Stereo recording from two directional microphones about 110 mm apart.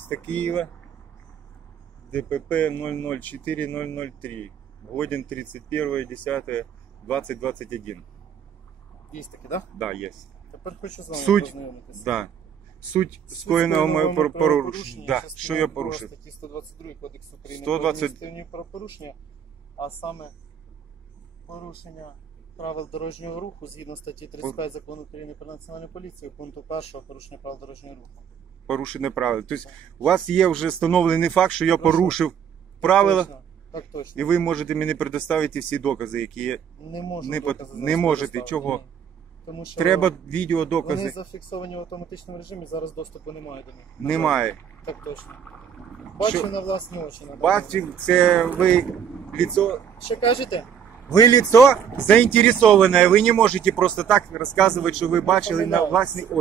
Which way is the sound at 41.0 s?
45° left (ahead or behind).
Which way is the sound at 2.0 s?
15° left (ahead or behind).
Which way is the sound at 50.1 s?
55° left (ahead or behind).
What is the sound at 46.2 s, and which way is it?
Speech, 45° left (ahead or behind).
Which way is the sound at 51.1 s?
35° left (ahead or behind).